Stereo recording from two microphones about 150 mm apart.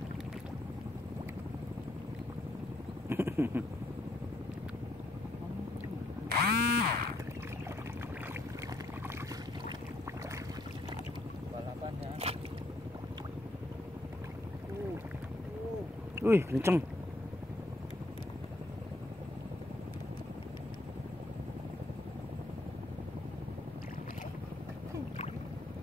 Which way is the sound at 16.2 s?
20° right (ahead or behind).